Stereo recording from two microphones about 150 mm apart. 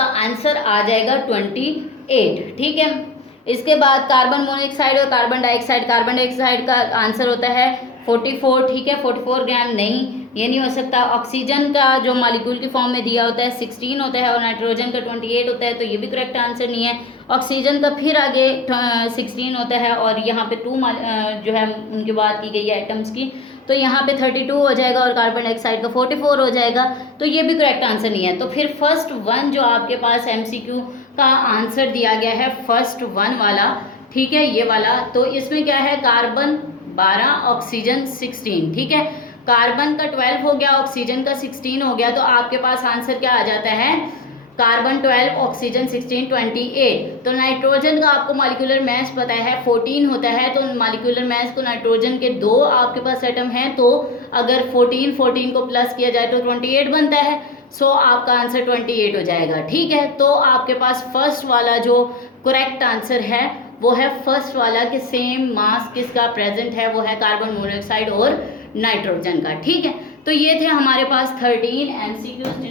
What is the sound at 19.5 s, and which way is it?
A woman's voice, 40° left (ahead or behind).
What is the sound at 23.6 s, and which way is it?
A woman's voice, 30° left (ahead or behind).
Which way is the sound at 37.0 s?
70° left (ahead or behind).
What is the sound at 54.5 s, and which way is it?
A woman's voice, 70° left (ahead or behind).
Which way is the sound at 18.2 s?
25° left (ahead or behind).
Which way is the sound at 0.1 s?
40° left (ahead or behind).